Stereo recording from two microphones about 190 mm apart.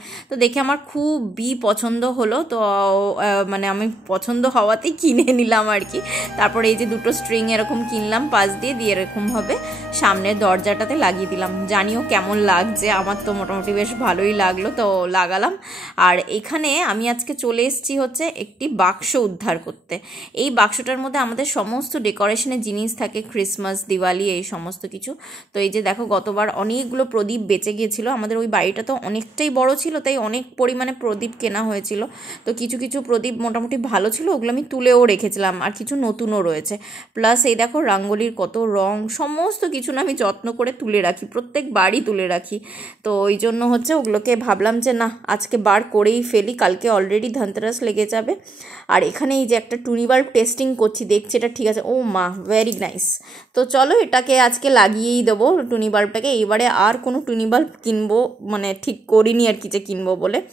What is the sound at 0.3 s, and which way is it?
A woman's voice, centre (ahead or behind).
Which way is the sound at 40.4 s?
10° right (ahead or behind).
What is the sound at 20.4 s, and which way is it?
Speech, centre (ahead or behind).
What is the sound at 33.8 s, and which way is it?
Speech, 5° right (ahead or behind).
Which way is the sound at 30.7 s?
Centre (ahead or behind).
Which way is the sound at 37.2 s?
5° right (ahead or behind).